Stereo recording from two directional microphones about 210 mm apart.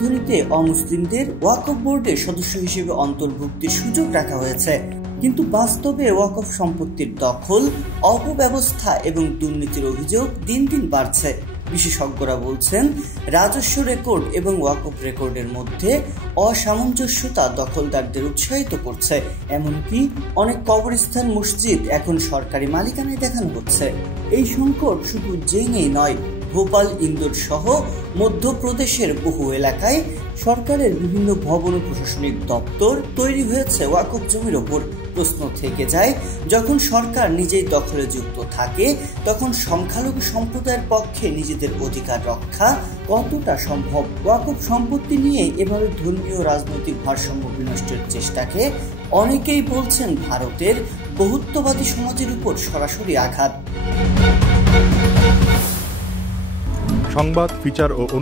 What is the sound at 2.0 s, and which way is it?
Speech, 30° right (ahead or behind).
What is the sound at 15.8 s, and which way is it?
Speech, 30° right (ahead or behind).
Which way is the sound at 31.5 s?
30° right (ahead or behind).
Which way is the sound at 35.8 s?
30° right (ahead or behind).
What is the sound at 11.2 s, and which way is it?
Speech, 30° right (ahead or behind).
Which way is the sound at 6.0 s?
30° right (ahead or behind).